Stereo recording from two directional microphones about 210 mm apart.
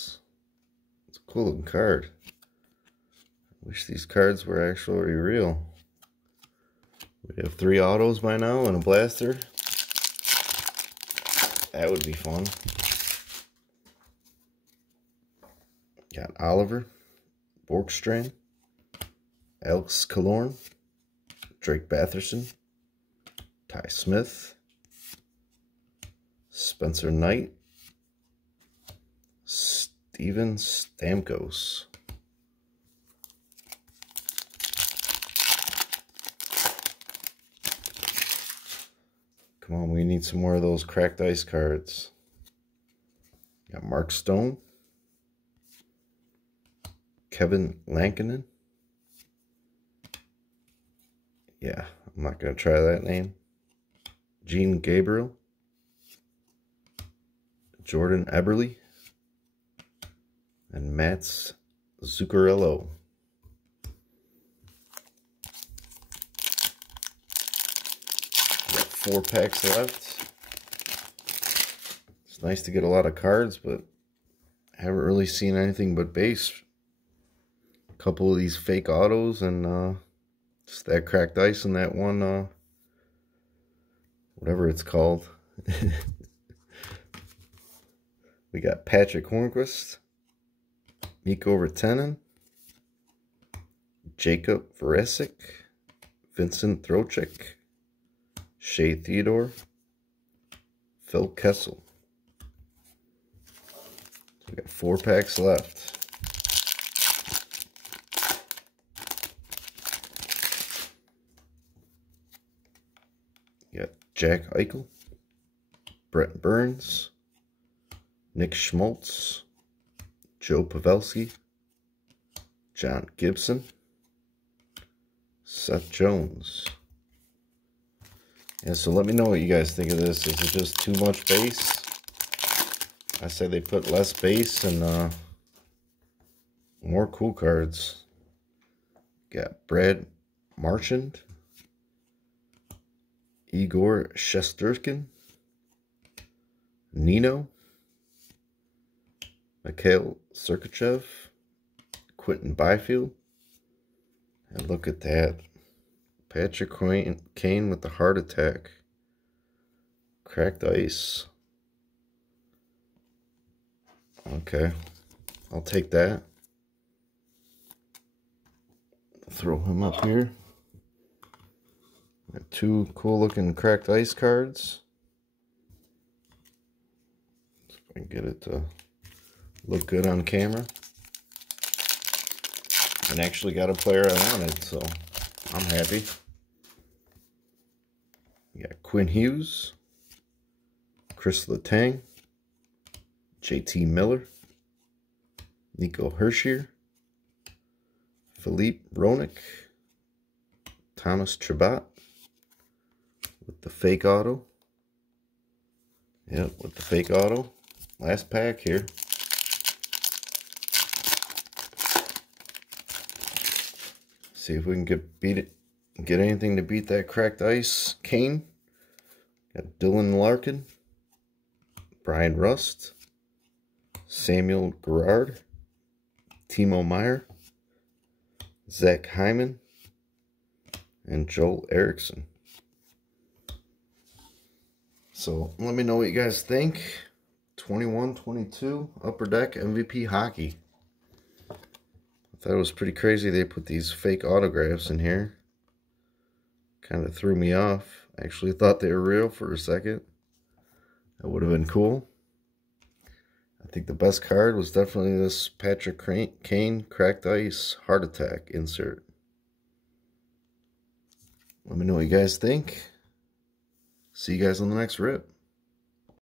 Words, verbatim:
It's a cool looking card. I wish these cards were actually real. We have three autos by now and a blaster. That would be fun. Got Oliver, Borkstrand, Alex Killorn, Drake Batherson, Ty Smith, Spencer Knight, Steven Stamkos. Come on, we need some more of those cracked ice cards. Got Mark Stone, Kevin Lankinen. Yeah, I'm not going to try that name. Gene Gabriel, Jordan Eberle, and Mats Zuccarello. Got four packs left. It's nice to get a lot of cards, but I haven't really seen anything but base. A couple of these fake autos and uh, just that cracked ice and that one, uh, whatever it's called. We got Patrick Hornquist, Mikko Rantanen, Jacob Voracek, Vincent Trocheck, Shea Theodore, Phil Kessel. We got four packs left. You got Jack Eichel, Brett Burns, Nick Schmaltz, Joe Pavelski, John Gibson, Seth Jones. Yeah, so let me know what you guys think of this. Is it just too much base? I say they put less base and uh, more cool cards. Got Brad Marchand, Igor Shesterkin, Nino, Mikhail Sergachev, Quentin Byfield, and look at that. Patrick Kane with the heart attack. Cracked ice. Okay, I'll take that. I'll throw him up here. Got two cool looking cracked ice cards. See if I can get it to look good on camera. And actually got a player I wanted, so I'm happy. You got Quinn Hughes, Chris Letang, J T Miller, Nico Hischier, Philippe Roenick, Thomas Chabot with the fake auto. Yep, with the fake auto. Last pack here. See if we can get beat it, get anything to beat that cracked ice. Kane. Got Dylan Larkin, Brian Rust, Samuel Girard, Timo Meier, Zach Hyman, and Joel Eriksson. So let me know what you guys think. twenty-one twenty-two Upper Deck M V P Hockey. I thought it was pretty crazy they put these fake autographs in here. Kind of threw me off. I actually thought they were real for a second. That would have been cool. I think the best card was definitely this Patrick Kane Cracked Ice Heart Attack insert. Let me know what you guys think. See you guys on the next rip.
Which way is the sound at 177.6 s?
10° left (ahead or behind).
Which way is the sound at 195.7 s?
15° left (ahead or behind).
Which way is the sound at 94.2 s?
10° left (ahead or behind).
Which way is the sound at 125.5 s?
10° left (ahead or behind).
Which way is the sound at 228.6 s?
10° left (ahead or behind).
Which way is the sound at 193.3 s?
15° left (ahead or behind).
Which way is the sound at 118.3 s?
10° left (ahead or behind).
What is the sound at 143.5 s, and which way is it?
Speech, 10° left (ahead or behind).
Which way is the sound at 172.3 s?
10° left (ahead or behind).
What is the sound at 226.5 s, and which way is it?
Speech, 10° left (ahead or behind).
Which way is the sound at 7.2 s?
5° right (ahead or behind).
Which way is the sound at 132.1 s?
5° left (ahead or behind).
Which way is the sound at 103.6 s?
10° right (ahead or behind).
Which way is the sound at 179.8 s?
5° left (ahead or behind).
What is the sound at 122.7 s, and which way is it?
Speech, 10° left (ahead or behind).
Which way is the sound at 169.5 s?
25° right (ahead or behind).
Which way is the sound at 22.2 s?
15° left (ahead or behind).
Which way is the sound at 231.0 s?
10° left (ahead or behind).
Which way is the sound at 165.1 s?
15° left (ahead or behind).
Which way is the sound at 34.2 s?
Centre (ahead or behind).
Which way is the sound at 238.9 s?
5° right (ahead or behind).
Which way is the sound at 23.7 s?
10° left (ahead or behind).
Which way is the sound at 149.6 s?
10° left (ahead or behind).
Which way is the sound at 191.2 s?
15° left (ahead or behind).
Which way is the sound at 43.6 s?
5° left (ahead or behind).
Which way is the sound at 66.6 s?
5° left (ahead or behind).